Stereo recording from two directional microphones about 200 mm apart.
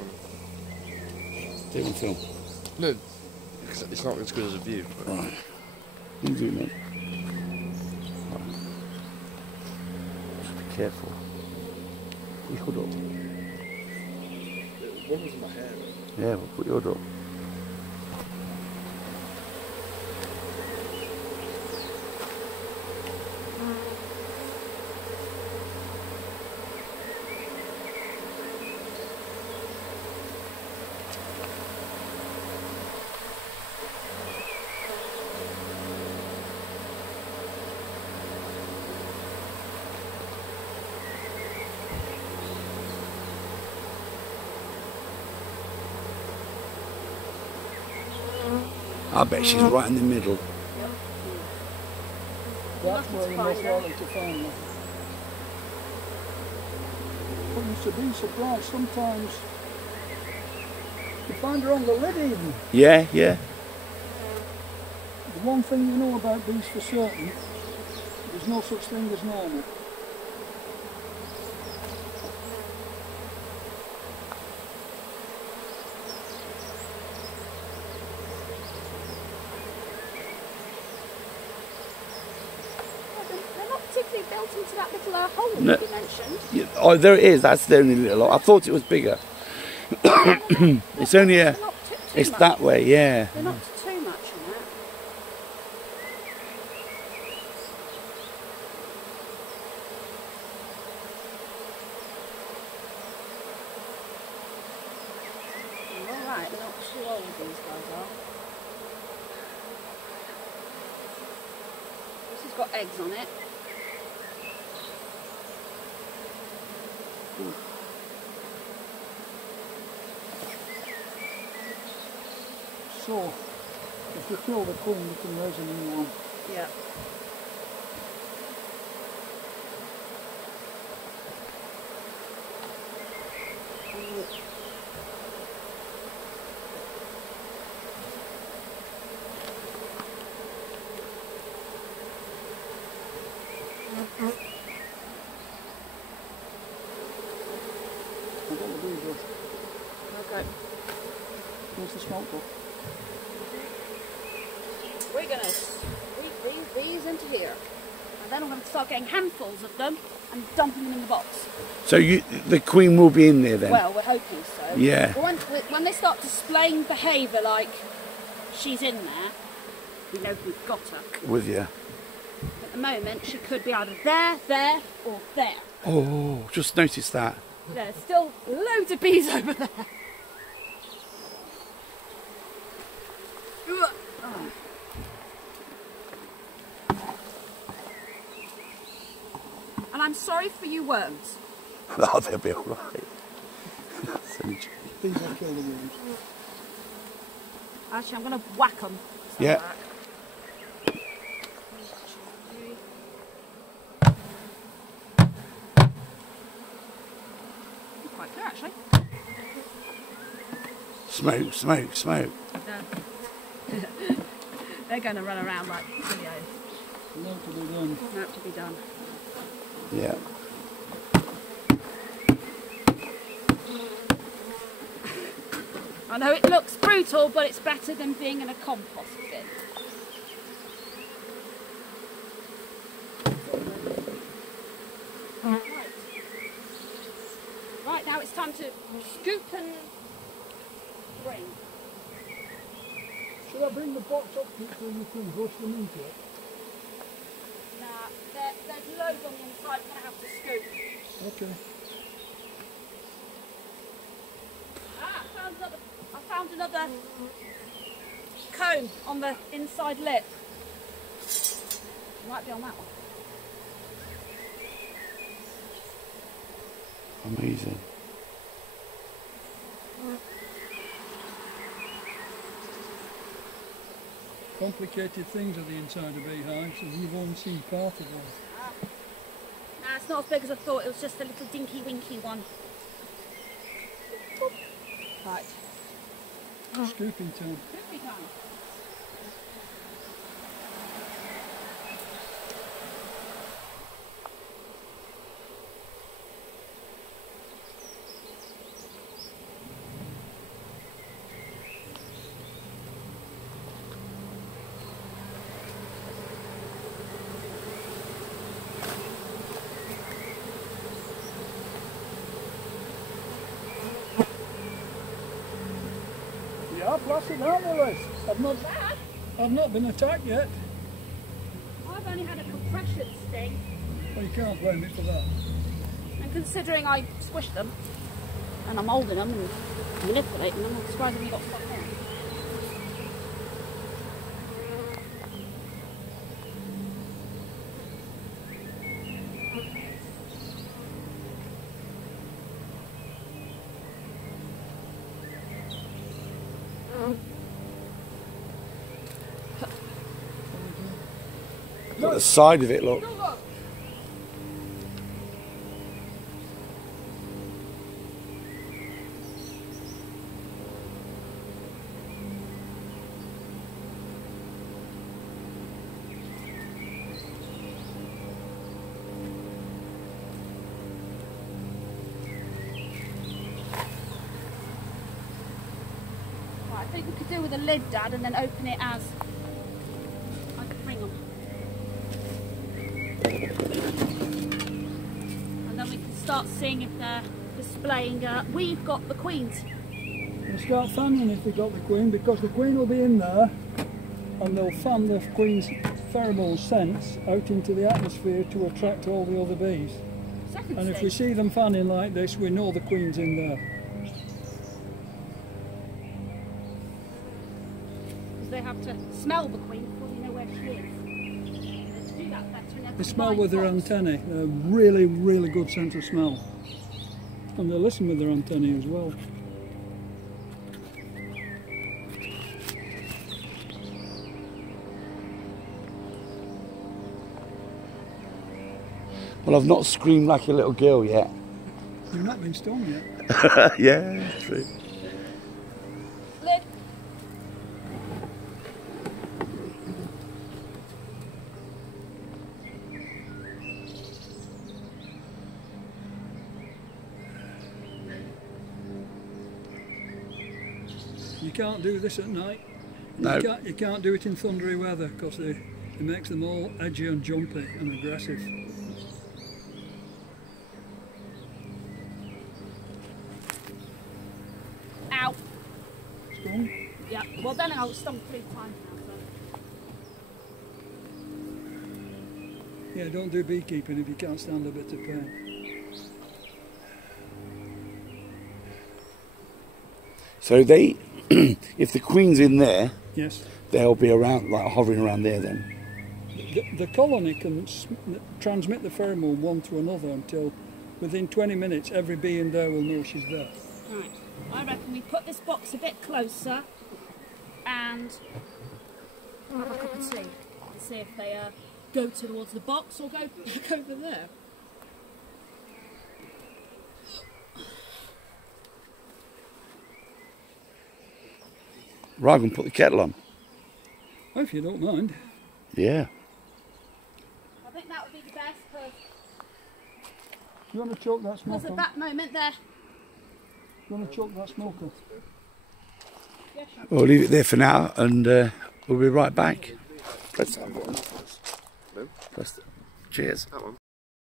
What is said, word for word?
Take the film. No, it's not as good as a view. But... Right. You zoom in. Right. Just be careful. Put your hood up. One was in my hair. Yeah, well, put your hood up. I bet she's right in the middle. Yep. That's where you're most likely to find them. But you should be surprised sometimes. You find her on the lid even. Yeah, yeah. The one thing you know about bees for certain, there's no such thing as normal. Built into that little uh, hole no. you mentioned. Yeah. Oh, there it is. That's the only little hole. I thought it was bigger. It's only a. Too, too it's much. That way, yeah. They're not too much on that. All right, they're not too old. These guys are. This has got eggs on it. So, if you kill the queen, you can raise a new one. Yeah. Okay. Where's the smoke book? We're going to sweep these bees into here, and then I'm going to start getting handfuls of them and dumping them in the box. So you, the queen will be in there then? Well, we're hoping so. Yeah. When, when they start displaying behaviour like she's in there, we know we've got her. With you. At the moment, she could be either there, there, or there. Oh, just noticed that. There's still loads of bees over there. Oh. And I'm sorry for you worms. Oh, they'll be all right. These will kill the worms. Actually, I'm going to whack them. Yeah. Back. Quite clear, actually. Smoke, smoke, smoke. No. They're going to run around like videos. Not to be done. Not to be done. Yeah. I know it looks brutal, but it's better than being in a compost bin. Right. Right, now it's time to scoop and bring. Should I bring the box up so you can brush them into it? Nah, there, there's loads on the inside, I'm going to have to scoop. Okay. Ah, I found another, I found another comb on the inside lip. Might be on that one. Amazing. Complicated things at the inside of beehives, and you've only seen part of one. Nah, it's not as big as I thought, it was just a little dinky winky one. Right. Scooping time. Scooping time. Yeah, placid, aren't they, Liz? I've not, I've not been attacked yet. I've only had a compression sting. Well, you can't blame me for that. And considering I squished them, and I'm holding them and manipulating them, I'm surprised when you got stuck on. Look at the side of it, look. I think we could do with a lid, Dad, and then open it as I could bring them. And then we can start seeing if they're displaying. Uh, we've got the queens. We'll start fanning if we've got the queen, because the queen will be in there and they'll fan the queen's pheromone scents out into the atmosphere to attract all the other bees. Second and stage. If we see them fanning like this, we know the queen's in there. They have to smell the queen before they know where she is. To do that better, they smell with their antennae. They're really, really good sense of smell. And they listen with their antennae as well. Well, I've not screamed like a little girl yet. You've not been stung yet. Yeah, true. You can't do this at night. No. You can't, you can't do it in thundery weather because it makes them all edgy and jumpy and aggressive. Ow! Stung? Yeah, well then I was stung three times now. So. Yeah, don't do beekeeping if you can't stand a bit of pain. So they, if the queen's in there, yes, they'll be around, like hovering around there then. The, the colony can transmit the pheromone one to another until within twenty minutes every bee in there will know she's there. Right, I reckon we put this box a bit closer and have a cup of tea and see if they uh, go towards the box or go back over there. Right, I can put the kettle on. Well, if you don't mind. Yeah. I think that would be the best because... You want to choke that smoker? Because at that moment there... You want to choke that smoker? Yeah, sure. We'll leave it there for now and uh, we'll be right back. Press that one. Press it. Cheers. That one.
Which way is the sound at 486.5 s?
35° right (ahead or behind).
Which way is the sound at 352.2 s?
Centre (ahead or behind).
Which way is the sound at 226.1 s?
5° left (ahead or behind).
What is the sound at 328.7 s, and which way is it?
Speech, 15° left (ahead or behind).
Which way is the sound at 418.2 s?
40° right (ahead or behind).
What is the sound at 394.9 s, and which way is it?
Speech, 40° right (ahead or behind).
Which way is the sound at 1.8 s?
45° left (ahead or behind).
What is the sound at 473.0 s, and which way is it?
Speech, 50° right (ahead or behind).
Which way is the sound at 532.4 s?
20° left (ahead or behind).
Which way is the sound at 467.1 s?
20° right (ahead or behind).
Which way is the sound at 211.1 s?
5° left (ahead or behind).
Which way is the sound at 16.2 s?
5° right (ahead or behind).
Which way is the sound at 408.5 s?
Centre (ahead or behind).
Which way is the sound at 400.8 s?
40° right (ahead or behind).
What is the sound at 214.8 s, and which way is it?
Speech, 5° left (ahead or behind).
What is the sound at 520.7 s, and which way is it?
Speech, 20° right (ahead or behind).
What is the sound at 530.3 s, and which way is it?
Speech, 15° left (ahead or behind).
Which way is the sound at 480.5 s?
10° right (ahead or behind).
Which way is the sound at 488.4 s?
45° right (ahead or behind).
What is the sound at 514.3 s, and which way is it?
Speech, 60° right (ahead or behind).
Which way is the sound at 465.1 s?
Centre (ahead or behind).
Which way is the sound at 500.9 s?
25° right (ahead or behind).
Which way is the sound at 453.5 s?
55° right (ahead or behind).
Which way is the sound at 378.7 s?
Centre (ahead or behind).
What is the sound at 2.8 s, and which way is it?
Speech, 20° right (ahead or behind).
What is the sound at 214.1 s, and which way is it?
Insect, 5° left (ahead or behind).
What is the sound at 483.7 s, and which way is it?
Speech, 10° right (ahead or behind).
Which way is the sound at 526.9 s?
10° left (ahead or behind).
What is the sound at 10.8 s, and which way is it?
Speech, 5° right (ahead or behind).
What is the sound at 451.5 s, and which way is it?
Speech, 50° right (ahead or behind).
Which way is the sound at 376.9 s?
15° left (ahead or behind).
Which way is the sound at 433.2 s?
10° left (ahead or behind).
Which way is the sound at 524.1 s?
30° right (ahead or behind).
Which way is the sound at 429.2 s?
5° right (ahead or behind).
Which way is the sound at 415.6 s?
10° right (ahead or behind).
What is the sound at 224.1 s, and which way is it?
Bee, centre (ahead or behind).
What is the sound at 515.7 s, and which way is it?
Speech, 5° left (ahead or behind).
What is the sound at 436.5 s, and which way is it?
Vehicle, 25° left (ahead or behind).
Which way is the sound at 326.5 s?
15° left (ahead or behind).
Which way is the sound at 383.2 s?
30° right (ahead or behind).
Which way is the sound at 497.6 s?
5° right (ahead or behind).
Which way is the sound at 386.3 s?
Centre (ahead or behind).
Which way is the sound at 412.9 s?
45° right (ahead or behind).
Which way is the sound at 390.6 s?
35° right (ahead or behind).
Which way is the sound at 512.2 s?
Centre (ahead or behind).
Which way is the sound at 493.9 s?
30° right (ahead or behind).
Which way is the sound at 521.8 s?
15° left (ahead or behind).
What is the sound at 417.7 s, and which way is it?
Speech, 35° right (ahead or behind).